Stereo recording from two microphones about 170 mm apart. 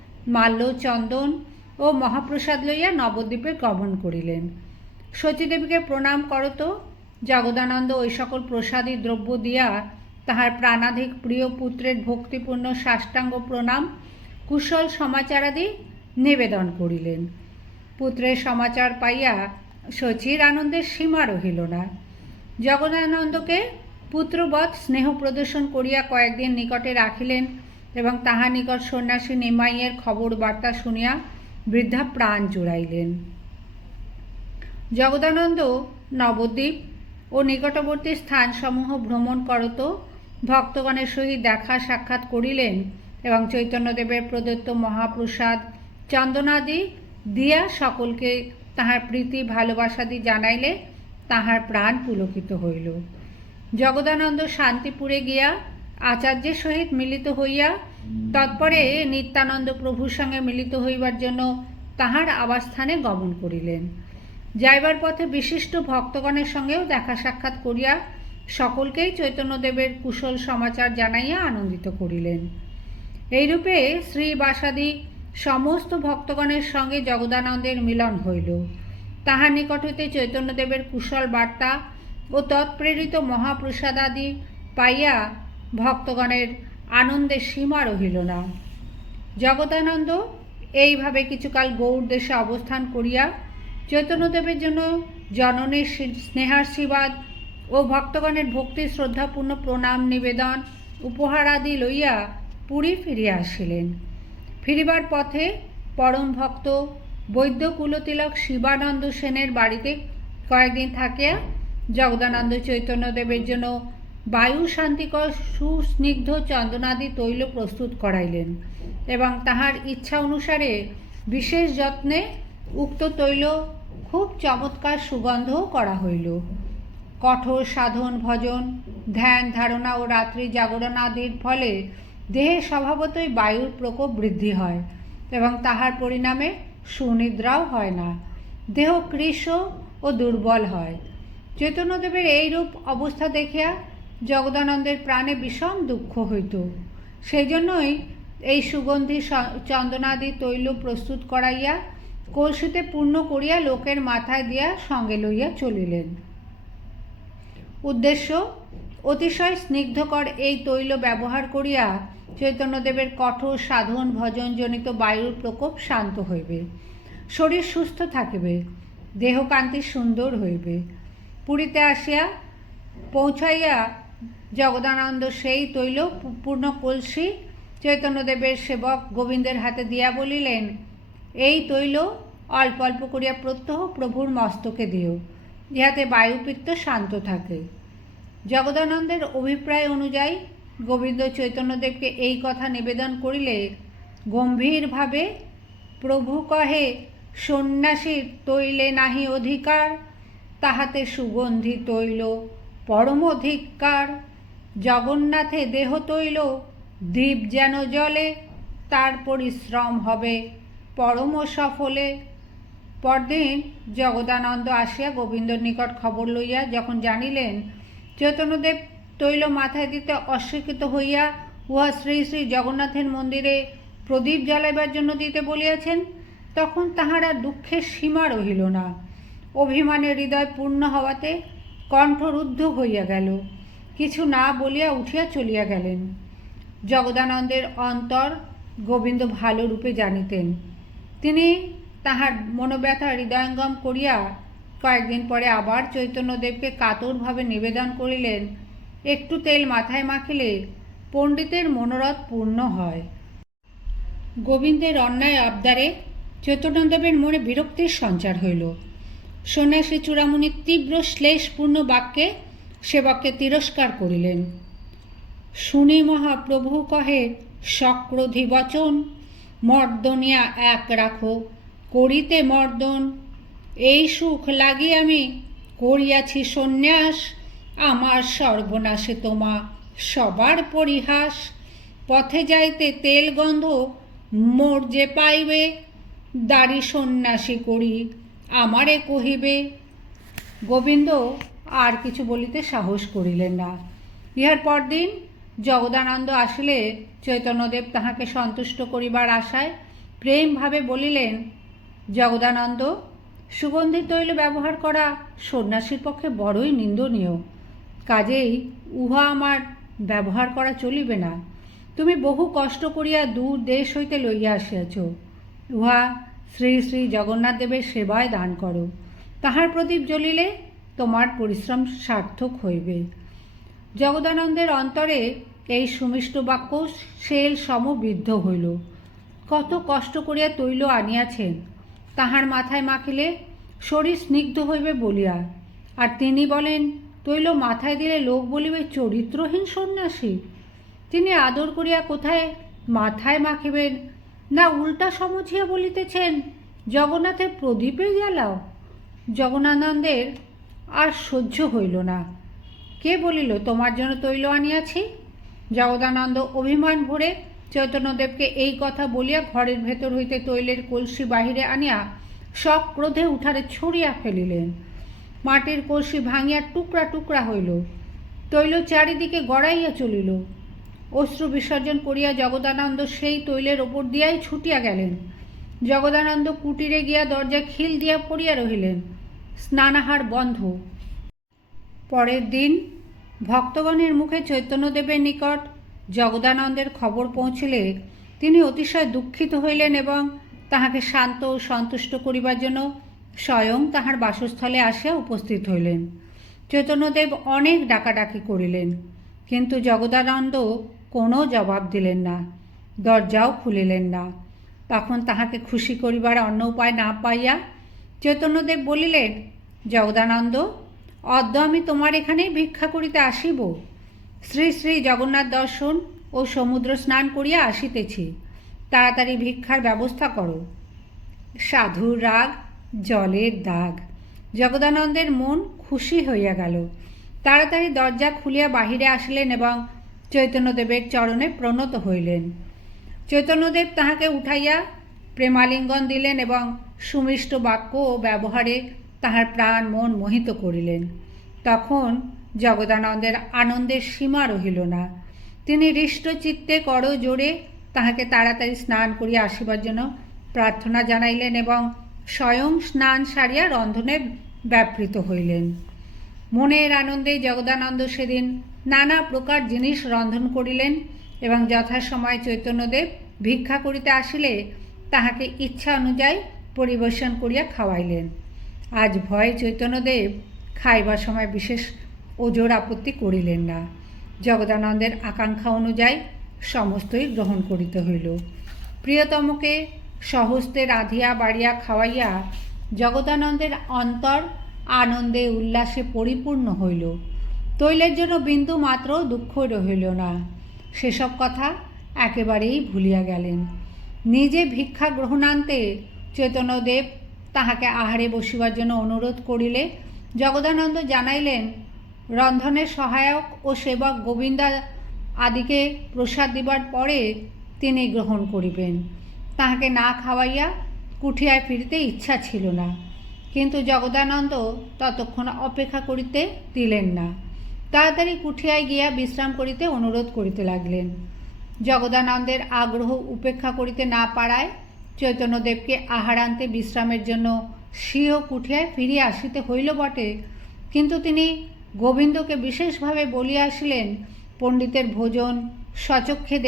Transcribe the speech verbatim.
মাল্য চন্দন ও মহাপ্রসাদ লইয়া নবদ্বীপে গমন করিলেন। সতীদেবীকে প্রণাম করত। জগদানন্দ ওই সকল প্রসাদী দ্রব্য দিয়া তাহার প্রাণাধিক প্রিয় পুত্রের ভক্তিপূর্ণ সাষ্টাঙ্গ প্রণাম কুশল সমাচারাদি নিবেদন করিলেন। পুত্রের সমাচার পাইয়া শচীর আনন্দের সীমা রহিল না। জগদানন্দকে পুত্রবৎ স্নেহ প্রদর্শন করিয়া কয়েকদিন নিকটে রাখিলেন এবং তাহার নিকট সন্ন্যাসী নিমাইয়ের খবর বার্তা শুনিয়া বৃদ্ধা প্রাণ জুড়াইলেন। জগদানন্দ নবদ্বীপ ও নিকটবর্তী স্থানসমূহ ভ্রমণ করত, ভক্তগণের সহিত দেখা সাক্ষাৎ করিলেন এবং চৈতন্যদেবের প্রদত্ত মহাপ্রসাদ চন্দনাদি দিয়া সকলকে তাহার প্রীতি ভালোবাসাদি জানাইলে তাহার প্রাণ পুলকিত হইল। জগদানন্দ শান্তিপুরে গিয়া আচার্যের সহিত মিলিত হইয়া তৎপরে নিত্যানন্দ প্রভুর সঙ্গে মিলিত হইবার জন্য তাহার আবাসস্থানে গমন করিলেন। যাইবার পথে বিশিষ্ট ভক্তগণের সঙ্গেও দেখা সাক্ষাৎ করিয়া সকলকেই চৈতন্যদেবের কুশল সমাচার জানাইয়া আনন্দিত করিলেন। এইরূপে শ্রীবাসাদি সমস্ত ভক্তগণের সঙ্গে জগদানন্দের মিলন হইল। তাহার নিকট হইতে চৈতন্যদেবের কুশল বার্তা ও তৎপ্রেরিত মহাপ্রসাদাদি পাইয়া ভক্তগণের আনন্দের সীমা রহিল না। জগদানন্দ এইভাবে কিছুকাল গৌড় দেশে অবস্থান করিয়া চৈতন্যদেবের জন্য জননীর স্নেহাশীর্বাদ ও ভক্তগণের ভক্তি শ্রদ্ধাপূর্ণ প্রণাম নিবেদন উপহার আদি লইয়া পুরী ফিরিয়া আসিলেন। ফিরিবার পথে পরম ভক্ত বৈদ্য কুলতিলক শিবানন্দ সেনের বাড়িতে কয়েকদিন থাকিয়া জগদানন্দ চৈতন্যদেবের জন্য বায়ু শান্তিকর সুস্নিগ্ধ চন্দনাদি তৈল প্রস্তুত করাইলেন এবং তাহার ইচ্ছা অনুসারে বিশেষ যত্নে উক্ত তৈল খুব চমৎকার সুগন্ধও করা হইল। কঠোর সাধন ভজন ধ্যান ধারণা ও রাত্রি জাগরণাদির ফলে দেহে স্বভাবতই বায়ুর প্রকোপ বৃদ্ধি হয় এবং তাহার পরিণামে সুনিদ্রাও হয় না, দেহ কৃশ ও দুর্বল হয়। চৈতন্যদেবের এইরূপ অবস্থা দেখিয়া জগদানন্দের প্রাণে বিষম দুঃখ হইত। সেই জন্যই এই সুগন্ধি চন্দনাদি তৈল প্রস্তুত করাইয়া কলসিতে পূর্ণ করিয়া লোকের মাথায় দিয়া সঙ্গে লইয়া চলিলেন। উদ্দেশ্য অতিশয় স্নিগ্ধকর এই তৈল ব্যবহার করিয়া চৈতন্যদেবের কঠোর সাধন ভজনজনিত বায়ুর প্রকোপ শান্ত হইবে, শরীর সুস্থ থাকিবে, দেহকান্তি সুন্দর হইবে। পুরীতে আসিয়া পৌঁছাইয়া জগদানন্দ সেই তৈল পূর্ণ কলসি চৈতন্যদেবের সেবক গোবিন্দের হাতে দিয়া বলিলেন, এই তৈল অল্প অল্প করিয়া প্রত্যহ প্রভুর মস্তকে দিও, যাহাতে বায়ুপিত্ত শান্ত থাকে। জগদানন্দের অভিপ্রায় অনুযায়ী গোবিন্দ চৈতন্যদেবকে এই কথা নিবেদন করিলে গম্ভীরভাবে প্রভু কহে, সন্ন্যাসীর তৈলে নাহি অধিকার, তাহাতে সুগন্ধি তৈল পরম অধিকার। জগন্নাথে দেহ তৈল দ্বীপ যেন জলে, তার পরিশ্রম হবে পরম সফলে। পরদিন জগদানন্দ আসিয়া গোবিন্দর নিকট খবর লইয়া যখন জানিলেন চৈতন্যদেব তৈল মাথায় দিতে অস্বীকৃত হইয়া উহা শ্রী শ্রী জগন্নাথের মন্দিরে প্রদীপ জ্বালাইবার জন্য দিতে বলিয়াছেন, তখন তাহারা দুঃখের সীমা রহিল না। অভিমানে হৃদয় পূর্ণ হওয়াতে কণ্ঠরুদ্ধ হইয়া গেল। কিছু না বলিয়া উঠিয়া চলিয়া গেলেন। জগদানন্দের অন্তর গোবিন্দ ভালো রূপে জানিতেন। তিনি তাহার মনোব্যথা হৃদয়ঙ্গম করিয়া কয়েকদিন পরে আবার চৈতন্যদেবকে কাতরভাবে নিবেদন করিলেন, একটু তেল মাথায় মাখিলে পণ্ডিতের মনোরথ পূর্ণ হয়। গোবিন্দের অন্যায় আবদারে চৈতন্যদেবের মনে বিরক্তির সঞ্চার হইল। সন্ন্যাসী চূড়ামণির তীব্র শ্লেষপূর্ণ বাক্যে সেবককে তিরস্কার করিলেন। শুনি মহাপ্রভু কহে, সক্রোধী বচন, মর্দনিয়া এক রাখো, করিতে মর্দন। এই সুখ লাগি আমি করিয়াছি সন্ন্যাস, আমার সর্বনাশে তোমা সবার পরিহাস। পথে যাইতে তেল গন্ধ মোর যে পাইবে, দাড়ি সন্ন্যাসী করি আমারে কহিবে। গোবিন্দ আর কিছু বলিতে সাহস করিলেন না। ইহার পরদিন জগদানন্দ আসিলে চৈতন্যদেব তাহাকে সন্তুষ্ট করিবার আশায় প্রেমভাবে বলিলেন, জগদানন্দ, সুগন্ধি তৈল ব্যবহার করা সন্ন্যাসীর পক্ষে বড়ই নিন্দনীয়, কাজেই উহা আমার ব্যবহার করা চলিবে না। তুমি বহু কষ্ট করিয়া দূর দেশ হইতে লইয়া আসিয়াছ, উহা শ্রী শ্রী জগন্নাথ দেবের সেবায় দান করো। তাহার প্রদীপ জ্বলিলে তোমার পরিশ্রম সার্থক হইবে। জগদানন্দের অন্তরে এই সুমিষ্ট বাক্য শেল সমবিদ্ধ হইল। কত কষ্ট করিয়া তৈল আনিয়াছেন, তাহার মাথায় মাখিলে শরীর স্নিগ্ধ হইবে বলিয়া, আর তিনি বলেন তৈল মাথায় দিলে লোক বলিবে চরিত্রহীন সন্ন্যাসী। তিনি আদর করিয়া কোথায় মাথায় মাখিবেন, না উল্টা সমঝিয়া বলিতেছেন জগন্নাথের প্রদীপে জ্বালাও। জগন্নাথের আর সহ্য হইল না। কে বলিল তোমার জন্য তৈল আনিয়াছি? জগদানন্দ অভিমান ভরে চৈতন্যদেবকে এই কথা বলিয়া ঘরের ভেতর হইতে তৈলের কলসি বাহিরে আনিয়া সক্রোধে উঠারে ছড়িয়া ফেলিলেন। মাটির কলসি ভাঙিয়া টুকরা টুকরা হইল, তৈল চারিদিকে গড়াইয়া চলিল। অশ্রু বিসর্জন করিয়া জগদানন্দ সেই তৈলের ওপর দিয়াই ছুটিয়া গেলেন। জগদানন্দ কুটিরে গিয়া দরজা খিল দিয়া পড়িয়া রহিলেন। স্নানাহার বন্ধ। পরের দিন ভক্তগণের মুখে চৈতন্যদেবের নিকট জগদানন্দের খবর পৌঁছিলে তিনি অতিশয় দুঃখিত হইলেন এবং তাহাকে শান্ত ও সন্তুষ্ট করিবার জন্য স্বয়ং তাহার বাসস্থলে আসিয়া উপস্থিত হইলেন। চৈতন্যদেব অনেক ডাকাডাকি করিলেন, কিন্তু জগদানন্দ কোনো জবাব দিলেন না, দরজাও খুলিলেন না। তখন তাহাকে খুশি করিবার অন্য উপায় না পাইয়া চৈতন্যদেব বলিলেন, জগদানন্দ, অদ্য আমি তোমার এখানেই ভিক্ষা করিতে আসিব। শ্রী শ্রী জগন্নাথ দর্শন ও সমুদ্র স্নান করিয়া আসিতেছি, তাড়াতাড়ি ভিক্ষার ব্যবস্থা করো। সাধুর রাগ জলের দাগ। জগদানন্দের মন খুশি হইয়া গেল। তাড়াতাড়ি দরজা খুলিয়া বাহিরে আসিলেন এবং চৈতন্যদেবের চরণে প্রণত হইলেন। চৈতন্যদেব তাহাকে উঠাইয়া প্রেমালিঙ্গন দিলেন এবং সুমিষ্ট বাক্য ও ব্যবহারে তাহার প্রাণ মন মোহিত করিলেন। তখন জগদানন্দের আনন্দের সীমা রহিল না। তিনি হৃষ্টচিত্তে করো জোরে তাহাকে তাড়াতাড়ি স্নান করিয়া আসিবার জন্য প্রার্থনা জানাইলেন এবং স্বয়ং স্নান সারিয়া রন্ধনে ব্যাপৃত হইলেন। মনের আনন্দে জগদানন্দ সেদিন নানা প্রকার জিনিস রন্ধন করিলেন এবং যথাসময়ে চৈতন্যদেব ভিক্ষা করিতে আসিলে তাহাকে ইচ্ছা অনুযায়ী পরিবেশন করিয়া খাওয়াইলেন। আজ ভয়ে চৈতন্যদেব খাইবার সময় বিশেষ ওজোর আপত্তি করিলেন না। জগদানন্দের আকাঙ্ক্ষা অনুযায়ী সমস্তই গ্রহণ করিতে হইল। প্রিয়তমকে সহস্তে রাধিয়া বাড়িয়া খাওয়াইয়া জগদানন্দের অন্তর আনন্দে উল্লাসে পরিপূর্ণ হইল। তৈলের জন্য বিন্দু মাত্র দুঃখ রহিল না। সেসব কথা একেবারেই ভুলিয়া গেলেন। নিজে ভিক্ষা গ্রহণান্তে চৈতন্যদেব তাহাকে আহারে বসিবার জন্য অনুরোধ করিলে জগদানন্দ জানাইলেন, রন্ধনের সহায়ক ও সেবক গোবিন্দা আদিকে প্রসাদ দিবার পরে তিনি গ্রহণ করিবেন। তাহাকে না খাওয়াইয়া কুঠিয়ায় ফিরিতে ইচ্ছা ছিল না, কিন্তু জগদানন্দ ততক্ষণ অপেক্ষা করিতে দিলেন না। তাড়াতাড়ি কুঠিয়ায় গিয়া বিশ্রাম করিতে অনুরোধ করিতে লাগলেন। জগদানন্দের আগ্রহ উপেক্ষা করিতে না পারায় চৈতন্যদেবকে আহারান্তে বিশ্রামের জন্য স্বীয় কুঠিয়ায় ফিরিয়া আসিতে হইল বটে, কিন্তু তিনি গোবিন্দকে বিশেষভাবে বলিয়া আসিলেন, পণ্ডিতের ভোজন স্বচক্ষে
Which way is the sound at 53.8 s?
50° right (ahead or behind).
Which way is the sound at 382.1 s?
50° right (ahead or behind).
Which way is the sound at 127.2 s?
45° right (ahead or behind).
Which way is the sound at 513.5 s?
45° right (ahead or behind).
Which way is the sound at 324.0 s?
40° right (ahead or behind).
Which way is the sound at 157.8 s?
45° right (ahead or behind).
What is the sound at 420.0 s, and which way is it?
A woman's voice, 45° right (ahead or behind).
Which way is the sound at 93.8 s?
55° right (ahead or behind).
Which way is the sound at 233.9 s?
50° right (ahead or behind).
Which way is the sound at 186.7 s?
45° right (ahead or behind).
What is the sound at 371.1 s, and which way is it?
A man's voice, 40° right (ahead or behind).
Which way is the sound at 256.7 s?
50° right (ahead or behind).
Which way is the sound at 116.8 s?
55° right (ahead or behind).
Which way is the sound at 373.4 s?
45° right (ahead or behind).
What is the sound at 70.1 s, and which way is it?
A woman's voice, 50° right (ahead or behind).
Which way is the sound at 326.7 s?
40° right (ahead or behind).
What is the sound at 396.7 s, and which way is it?
A woman's voice, 45° right (ahead or behind).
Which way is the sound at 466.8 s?
55° right (ahead or behind).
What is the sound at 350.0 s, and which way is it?
A man's voice, 45° right (ahead or behind).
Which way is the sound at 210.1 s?
50° right (ahead or behind).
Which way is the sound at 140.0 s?
45° right (ahead or behind).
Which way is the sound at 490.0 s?
45° right (ahead or behind).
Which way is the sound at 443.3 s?
55° right (ahead or behind).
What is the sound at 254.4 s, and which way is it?
A woman's voice, 50° right (ahead or behind).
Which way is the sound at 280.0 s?
50° right (ahead or behind).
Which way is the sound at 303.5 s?
40° right (ahead or behind).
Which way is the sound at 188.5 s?
45° right (ahead or behind).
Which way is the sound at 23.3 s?
50° right (ahead or behind).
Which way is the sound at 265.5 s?
50° right (ahead or behind).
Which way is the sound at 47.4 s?
55° right (ahead or behind).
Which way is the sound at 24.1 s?
50° right (ahead or behind).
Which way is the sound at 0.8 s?
50° right (ahead or behind).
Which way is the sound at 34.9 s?
50° right (ahead or behind).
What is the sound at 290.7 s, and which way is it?
A woman's voice, 35° right (ahead or behind).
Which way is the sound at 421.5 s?
45° right (ahead or behind).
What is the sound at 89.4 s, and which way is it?
A woman's voice, 50° right (ahead or behind).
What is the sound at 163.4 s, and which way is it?
A woman's voice, 45° right (ahead or behind).